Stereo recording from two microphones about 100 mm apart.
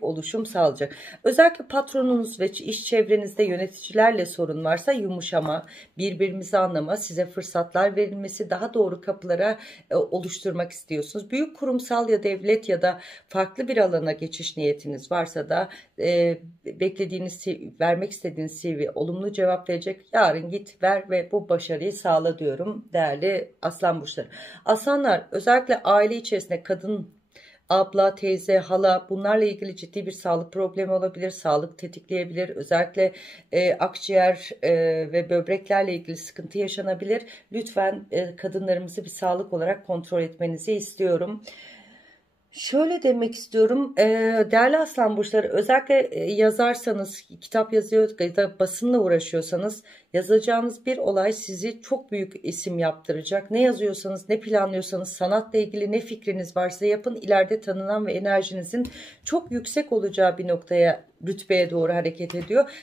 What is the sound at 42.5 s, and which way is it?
Speech, 40° right (ahead or behind).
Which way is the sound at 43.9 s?
15° right (ahead or behind).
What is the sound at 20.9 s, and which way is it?
Speech, 10° right (ahead or behind).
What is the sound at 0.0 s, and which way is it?
Speech, 15° right (ahead or behind).